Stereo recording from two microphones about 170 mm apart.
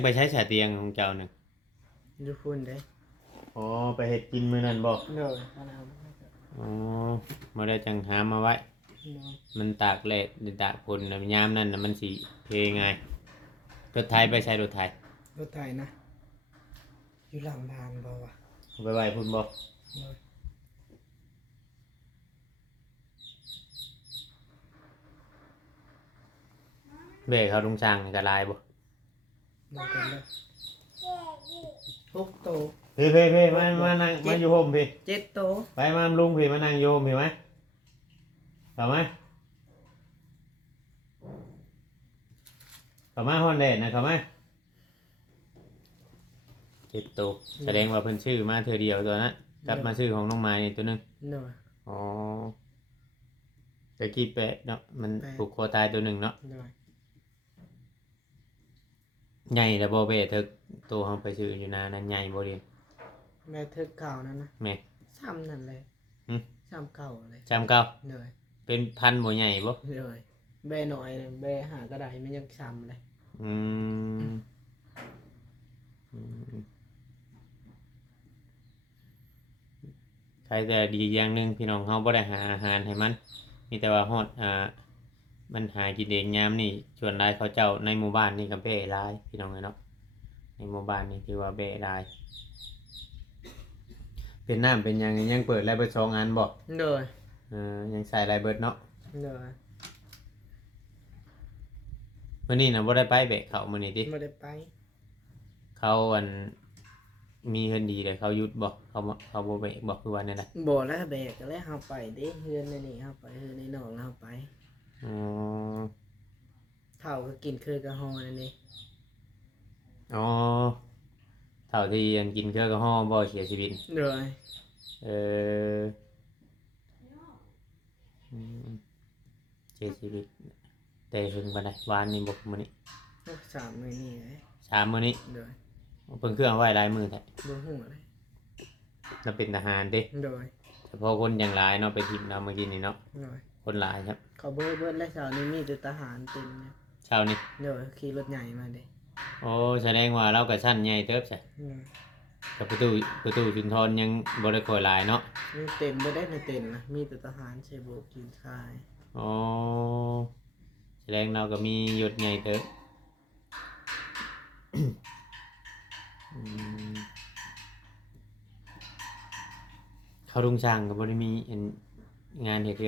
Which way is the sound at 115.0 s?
25° left (ahead or behind).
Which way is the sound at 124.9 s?
25° left (ahead or behind).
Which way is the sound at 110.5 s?
5° left (ahead or behind).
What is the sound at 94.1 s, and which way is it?
Speech, 30° left (ahead or behind).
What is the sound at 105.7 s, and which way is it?
Speech, 25° left (ahead or behind).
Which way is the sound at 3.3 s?
30° left (ahead or behind).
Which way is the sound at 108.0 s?
25° left (ahead or behind).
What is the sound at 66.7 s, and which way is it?
Speech, 5° left (ahead or behind).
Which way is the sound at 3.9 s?
15° left (ahead or behind).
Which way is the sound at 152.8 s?
30° left (ahead or behind).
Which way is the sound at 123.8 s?
Centre (ahead or behind).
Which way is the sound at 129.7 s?
25° left (ahead or behind).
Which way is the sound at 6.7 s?
35° left (ahead or behind).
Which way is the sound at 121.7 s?
25° left (ahead or behind).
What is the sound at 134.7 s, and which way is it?
Speech, 30° left (ahead or behind).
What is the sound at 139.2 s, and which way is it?
Speech, 25° left (ahead or behind).